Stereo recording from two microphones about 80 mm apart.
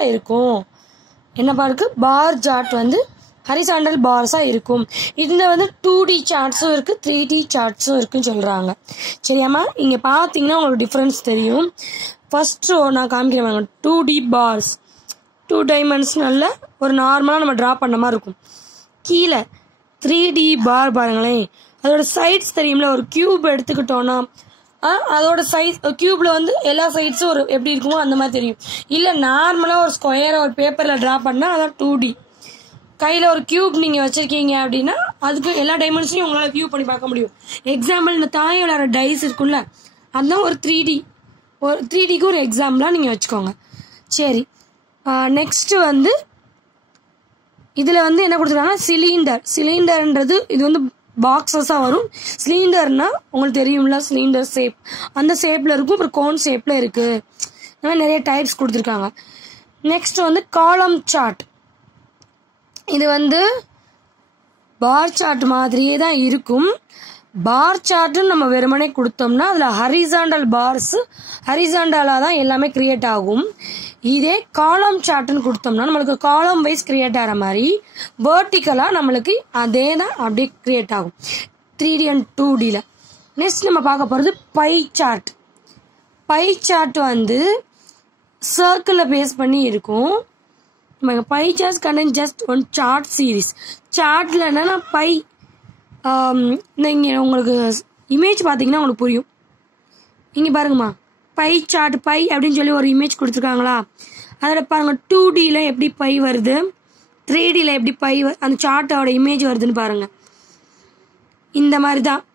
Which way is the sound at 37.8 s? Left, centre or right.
Right.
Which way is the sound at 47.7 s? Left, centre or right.
Right.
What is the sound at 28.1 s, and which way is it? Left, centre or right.
A woman's voice, right.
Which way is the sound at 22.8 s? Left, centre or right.
Right.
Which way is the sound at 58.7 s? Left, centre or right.
Right.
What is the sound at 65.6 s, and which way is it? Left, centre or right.
Speech, right.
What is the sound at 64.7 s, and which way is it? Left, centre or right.
A woman's voice, right.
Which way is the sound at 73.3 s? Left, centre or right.
Right.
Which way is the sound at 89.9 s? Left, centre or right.
Right.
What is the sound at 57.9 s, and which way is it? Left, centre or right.
A woman's voice, right.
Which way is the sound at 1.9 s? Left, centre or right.
Right.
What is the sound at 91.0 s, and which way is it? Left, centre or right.
A woman's voice, right.